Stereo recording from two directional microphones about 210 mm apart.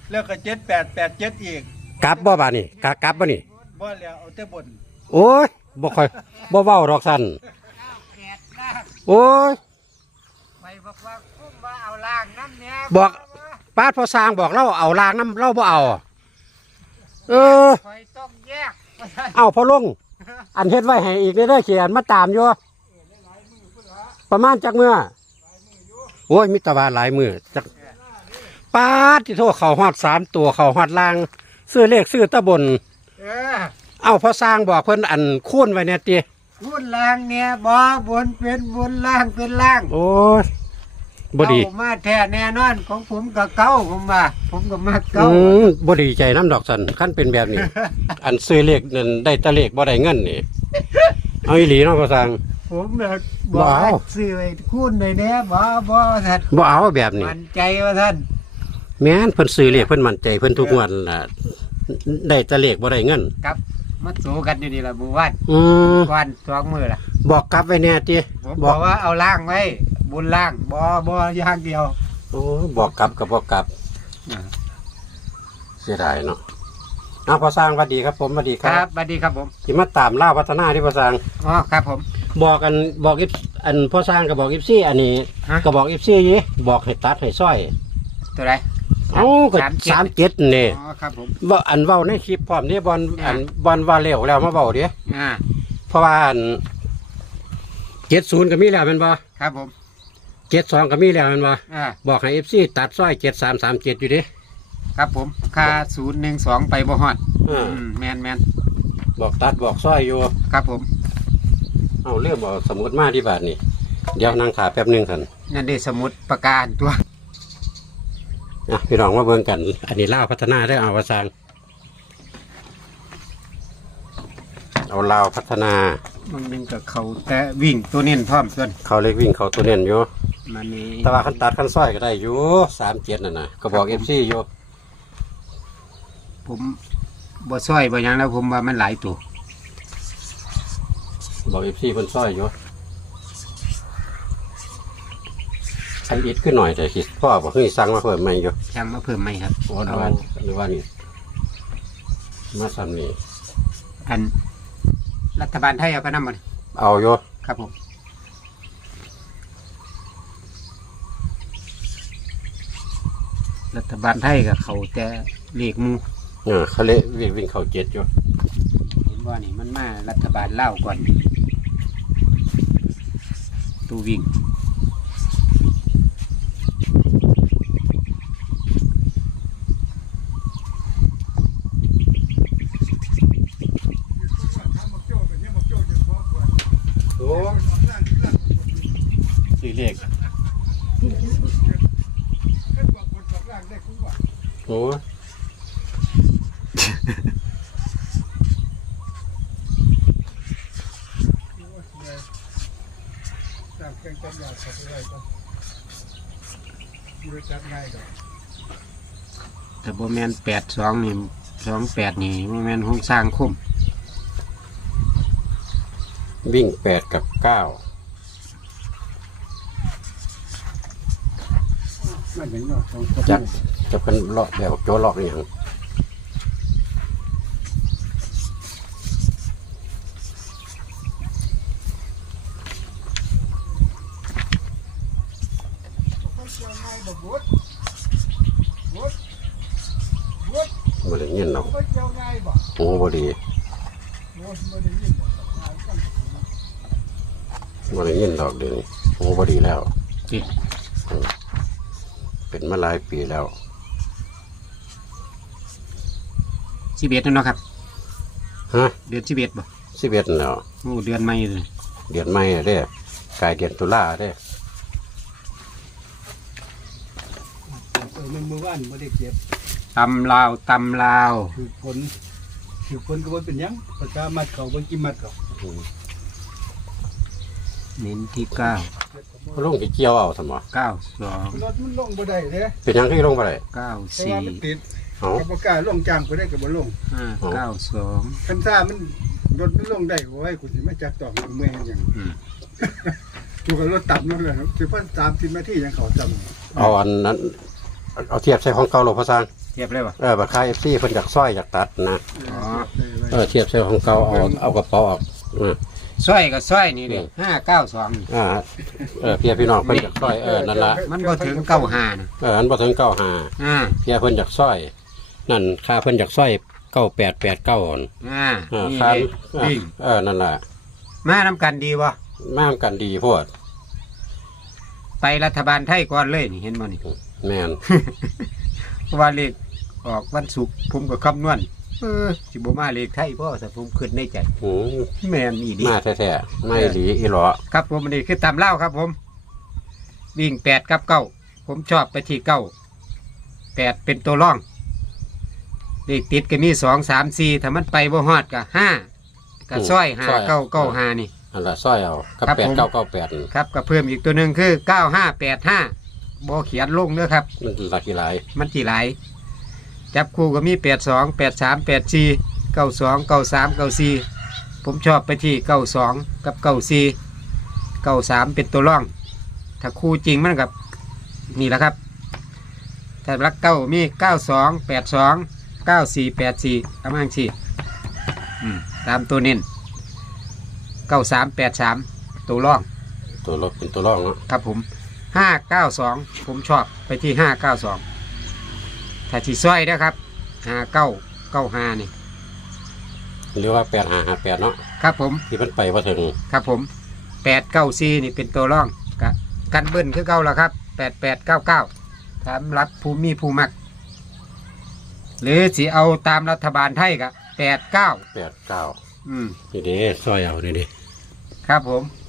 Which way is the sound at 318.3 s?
5° left (ahead or behind).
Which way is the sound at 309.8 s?
Centre (ahead or behind).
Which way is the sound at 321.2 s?
10° left (ahead or behind).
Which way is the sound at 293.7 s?
50° right (ahead or behind).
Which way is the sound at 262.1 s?
15° left (ahead or behind).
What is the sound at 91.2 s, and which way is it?
A man's voice, 25° left (ahead or behind).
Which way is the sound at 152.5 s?
25° left (ahead or behind).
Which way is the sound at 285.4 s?
55° right (ahead or behind).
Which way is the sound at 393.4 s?
30° left (ahead or behind).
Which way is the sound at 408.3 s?
20° left (ahead or behind).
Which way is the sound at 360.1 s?
Centre (ahead or behind).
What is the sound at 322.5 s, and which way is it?
Speech, 30° left (ahead or behind).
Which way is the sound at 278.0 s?
Centre (ahead or behind).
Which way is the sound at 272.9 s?
40° right (ahead or behind).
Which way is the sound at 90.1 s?
10° right (ahead or behind).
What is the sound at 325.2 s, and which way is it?
Speech, 5° left (ahead or behind).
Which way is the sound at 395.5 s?
35° left (ahead or behind).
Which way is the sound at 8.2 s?
35° left (ahead or behind).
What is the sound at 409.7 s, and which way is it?
Speech, 30° left (ahead or behind).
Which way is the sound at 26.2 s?
10° right (ahead or behind).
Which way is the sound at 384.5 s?
5° left (ahead or behind).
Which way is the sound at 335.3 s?
10° left (ahead or behind).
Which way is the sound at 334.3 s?
20° left (ahead or behind).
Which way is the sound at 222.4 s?
15° right (ahead or behind).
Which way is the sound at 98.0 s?
45° left (ahead or behind).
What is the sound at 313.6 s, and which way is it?
Speech, 10° left (ahead or behind).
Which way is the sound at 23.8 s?
25° left (ahead or behind).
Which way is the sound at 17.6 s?
10° left (ahead or behind).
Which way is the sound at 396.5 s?
Centre (ahead or behind).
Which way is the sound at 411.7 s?
5° left (ahead or behind).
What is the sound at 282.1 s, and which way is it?
Speech, 45° right (ahead or behind).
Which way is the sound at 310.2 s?
25° left (ahead or behind).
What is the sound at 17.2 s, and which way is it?
A man's voice, 5° right (ahead or behind).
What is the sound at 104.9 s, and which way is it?
Speech, 5° left (ahead or behind).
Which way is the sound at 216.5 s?
30° left (ahead or behind).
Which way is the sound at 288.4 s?
55° right (ahead or behind).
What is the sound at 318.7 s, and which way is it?
Speech, 30° left (ahead or behind).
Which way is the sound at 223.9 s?
25° left (ahead or behind).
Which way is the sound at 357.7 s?
25° left (ahead or behind).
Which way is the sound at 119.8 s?
40° left (ahead or behind).